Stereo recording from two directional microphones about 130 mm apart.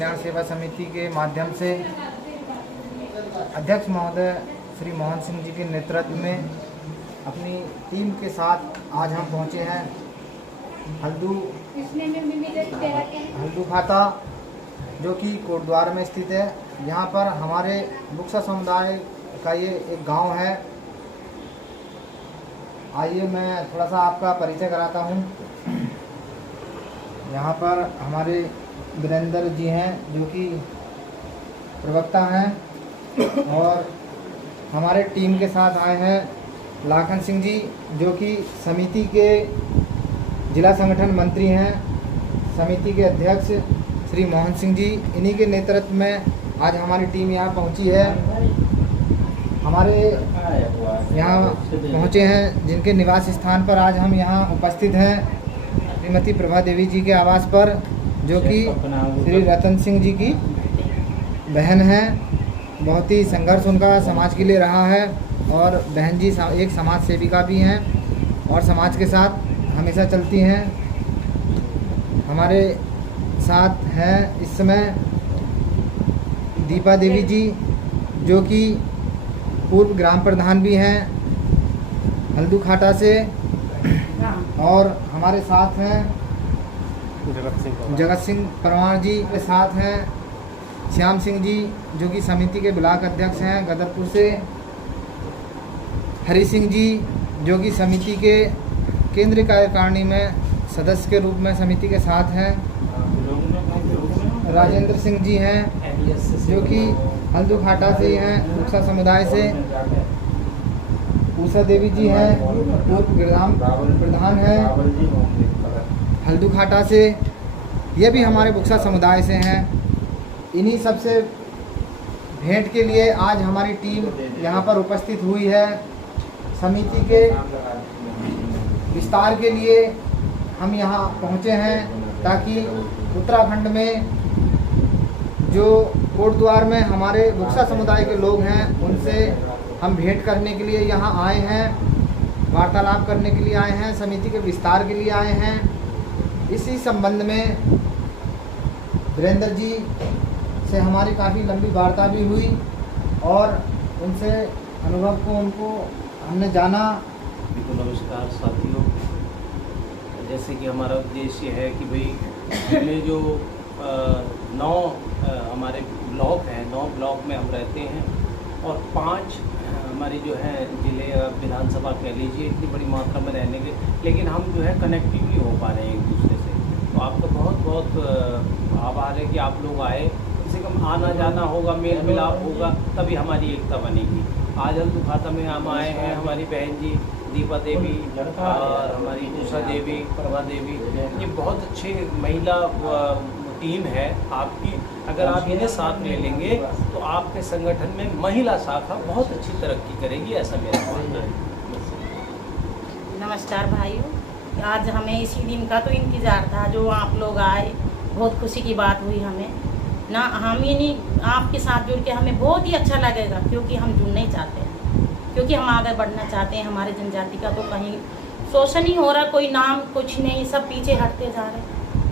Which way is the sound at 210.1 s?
10° right (ahead or behind).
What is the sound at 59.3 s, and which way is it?
Speech, 70° right (ahead or behind).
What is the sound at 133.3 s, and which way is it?
Speech, 10° left (ahead or behind).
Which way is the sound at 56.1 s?
90° right.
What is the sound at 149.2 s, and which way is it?
A man's voice, 25° left (ahead or behind).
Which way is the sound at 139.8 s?
10° right (ahead or behind).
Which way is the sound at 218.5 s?
10° right (ahead or behind).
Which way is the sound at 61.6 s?
90° right.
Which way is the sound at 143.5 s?
Centre (ahead or behind).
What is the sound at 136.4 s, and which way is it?
A woman's voice, 10° right (ahead or behind).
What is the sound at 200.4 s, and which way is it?
A woman's voice, centre (ahead or behind).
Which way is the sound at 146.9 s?
Centre (ahead or behind).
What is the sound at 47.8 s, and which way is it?
Speech, 35° right (ahead or behind).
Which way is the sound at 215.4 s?
5° right (ahead or behind).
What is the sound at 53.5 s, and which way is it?
Speech, 85° right.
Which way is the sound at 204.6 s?
10° right (ahead or behind).